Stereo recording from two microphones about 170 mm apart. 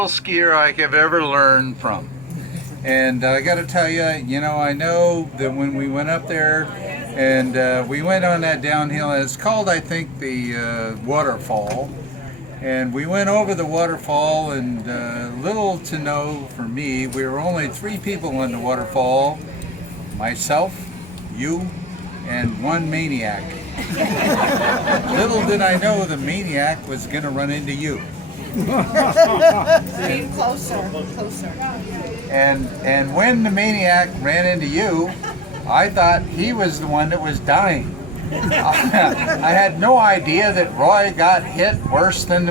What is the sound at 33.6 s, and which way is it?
Speech, 35° right (ahead or behind).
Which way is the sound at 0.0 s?
15° right (ahead or behind).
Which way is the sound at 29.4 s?
10° left (ahead or behind).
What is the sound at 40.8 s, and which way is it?
Speech, 35° right (ahead or behind).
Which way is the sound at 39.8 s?
20° right (ahead or behind).